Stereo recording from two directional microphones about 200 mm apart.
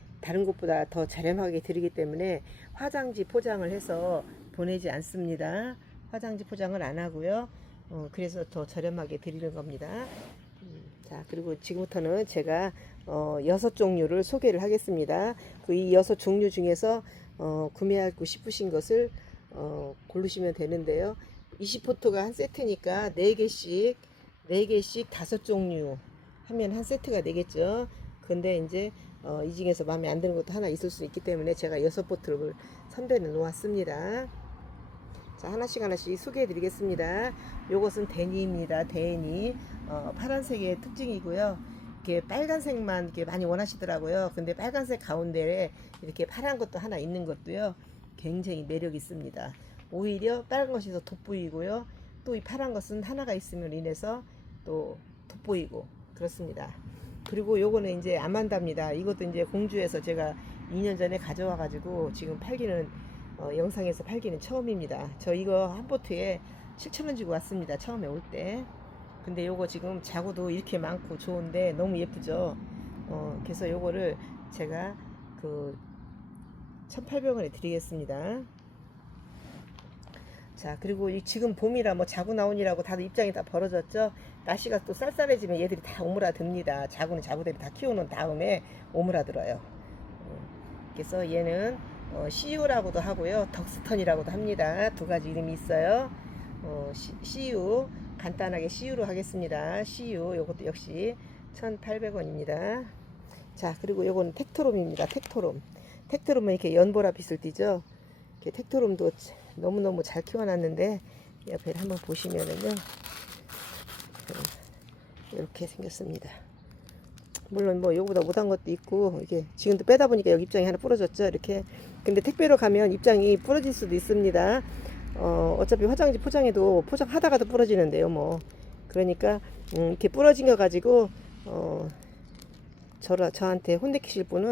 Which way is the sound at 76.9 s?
10° left (ahead or behind).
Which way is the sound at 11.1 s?
5° left (ahead or behind).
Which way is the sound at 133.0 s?
5° left (ahead or behind).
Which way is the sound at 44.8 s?
15° left (ahead or behind).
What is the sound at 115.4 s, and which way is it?
Speech, 5° left (ahead or behind).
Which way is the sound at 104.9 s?
35° left (ahead or behind).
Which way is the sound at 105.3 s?
15° left (ahead or behind).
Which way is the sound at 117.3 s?
10° left (ahead or behind).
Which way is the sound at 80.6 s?
15° left (ahead or behind).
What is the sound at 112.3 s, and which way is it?
Speech, 20° left (ahead or behind).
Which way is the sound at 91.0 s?
5° left (ahead or behind).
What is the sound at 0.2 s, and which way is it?
Speech, 10° right (ahead or behind).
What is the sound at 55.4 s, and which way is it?
Speech, 15° left (ahead or behind).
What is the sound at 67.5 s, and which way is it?
Speech, 5° left (ahead or behind).